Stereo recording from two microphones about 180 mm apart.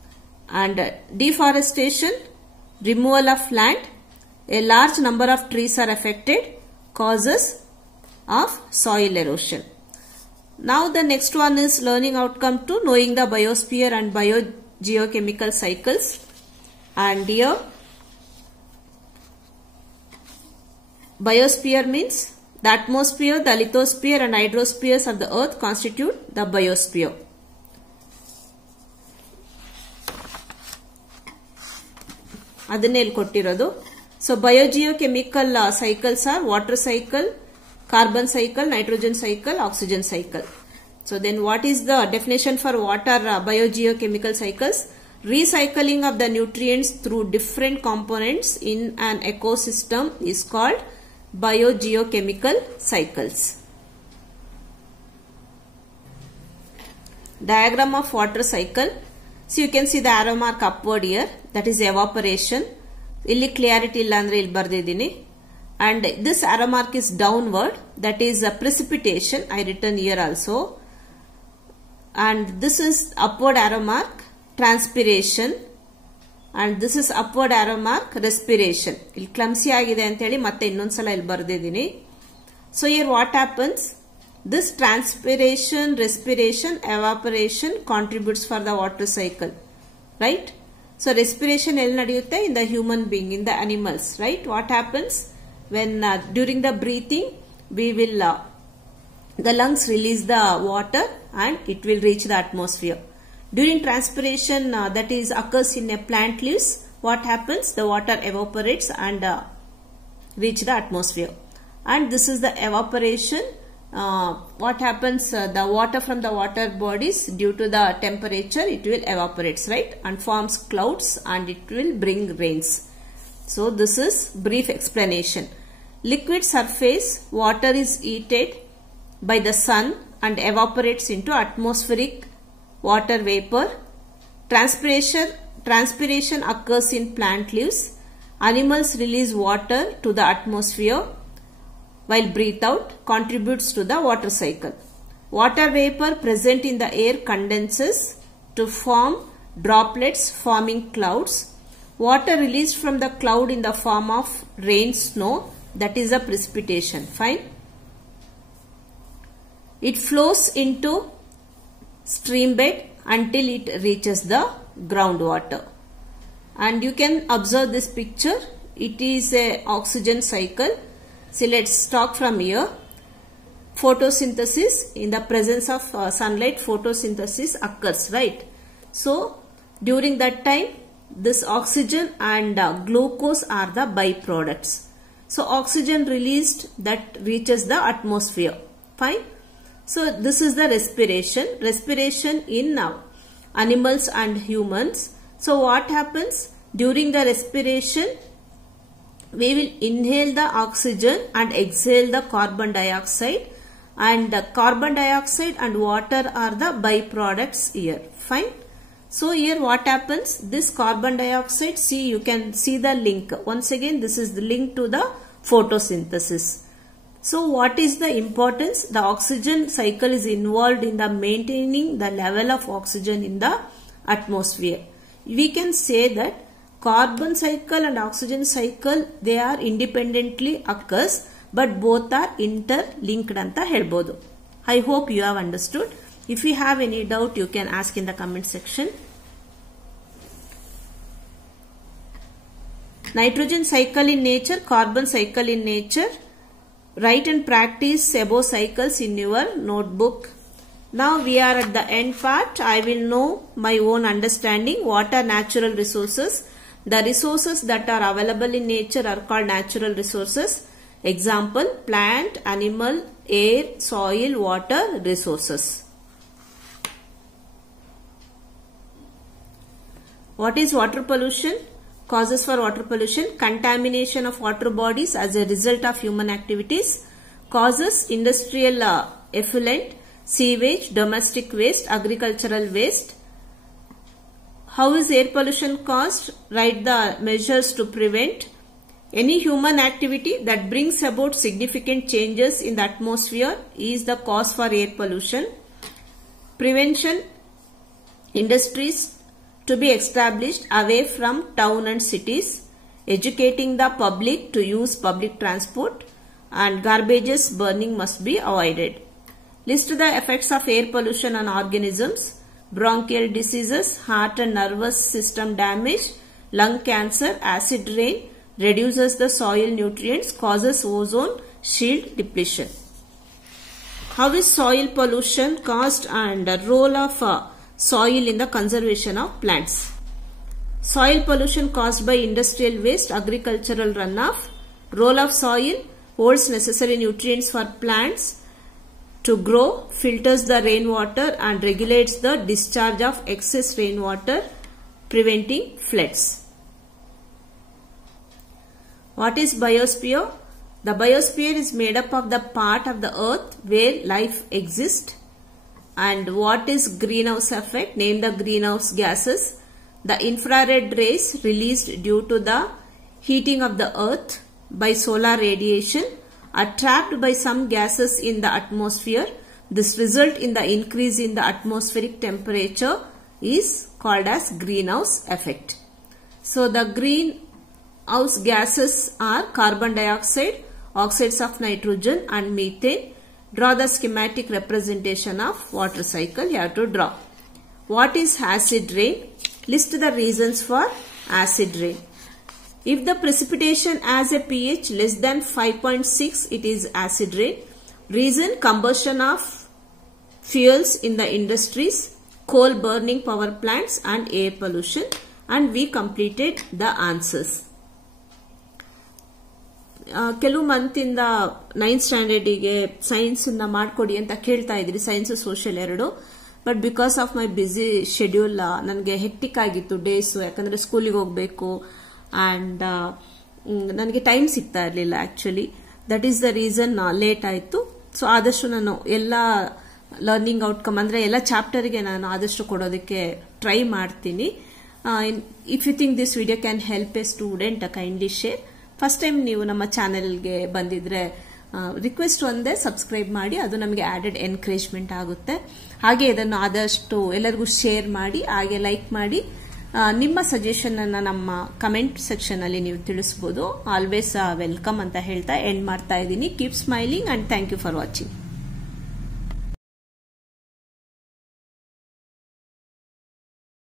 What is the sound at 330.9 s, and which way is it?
A woman's voice, 10° left (ahead or behind).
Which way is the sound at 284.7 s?
10° left (ahead or behind).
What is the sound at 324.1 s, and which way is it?
A woman's voice, 10° left (ahead or behind).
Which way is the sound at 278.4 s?
10° left (ahead or behind).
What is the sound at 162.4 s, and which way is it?
A woman's voice, 10° left (ahead or behind).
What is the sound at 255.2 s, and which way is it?
A woman's voice, 10° left (ahead or behind).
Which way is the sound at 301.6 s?
10° left (ahead or behind).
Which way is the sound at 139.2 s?
10° left (ahead or behind).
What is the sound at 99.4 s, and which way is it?
A woman's voice, 15° left (ahead or behind).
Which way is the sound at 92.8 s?
10° left (ahead or behind).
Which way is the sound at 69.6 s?
10° left (ahead or behind).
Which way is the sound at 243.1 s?
10° left (ahead or behind).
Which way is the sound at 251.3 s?
10° left (ahead or behind).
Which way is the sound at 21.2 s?
5° left (ahead or behind).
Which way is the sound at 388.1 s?
10° left (ahead or behind).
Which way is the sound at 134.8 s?
10° left (ahead or behind).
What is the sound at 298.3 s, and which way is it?
A woman's voice, 10° left (ahead or behind).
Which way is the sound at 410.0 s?
15° left (ahead or behind).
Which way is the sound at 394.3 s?
10° left (ahead or behind).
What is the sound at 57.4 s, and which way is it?
A woman's voice, 10° left (ahead or behind).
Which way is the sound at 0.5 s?
10° left (ahead or behind).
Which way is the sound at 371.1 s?
10° left (ahead or behind).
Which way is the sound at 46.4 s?
10° left (ahead or behind).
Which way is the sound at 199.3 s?
10° left (ahead or behind).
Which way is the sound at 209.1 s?
10° left (ahead or behind).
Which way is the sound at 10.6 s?
5° left (ahead or behind).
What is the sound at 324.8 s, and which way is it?
A woman's voice, 10° left (ahead or behind).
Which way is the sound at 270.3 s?
10° left (ahead or behind).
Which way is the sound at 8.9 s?
10° left (ahead or behind).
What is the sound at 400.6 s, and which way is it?
A woman's voice, 15° left (ahead or behind).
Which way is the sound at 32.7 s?
10° left (ahead or behind).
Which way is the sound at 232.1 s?
15° left (ahead or behind).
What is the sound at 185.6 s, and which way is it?
A woman's voice, 10° left (ahead or behind).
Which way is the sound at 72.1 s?
10° left (ahead or behind).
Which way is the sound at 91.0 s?
10° left (ahead or behind).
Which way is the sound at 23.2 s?
5° left (ahead or behind).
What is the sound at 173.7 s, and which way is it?
A woman's voice, 5° left (ahead or behind).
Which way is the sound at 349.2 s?
10° left (ahead or behind).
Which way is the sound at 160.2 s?
10° left (ahead or behind).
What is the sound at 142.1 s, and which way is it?
A woman's voice, 10° left (ahead or behind).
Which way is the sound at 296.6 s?
10° left (ahead or behind).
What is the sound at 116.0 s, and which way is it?
A woman's voice, 10° left (ahead or behind).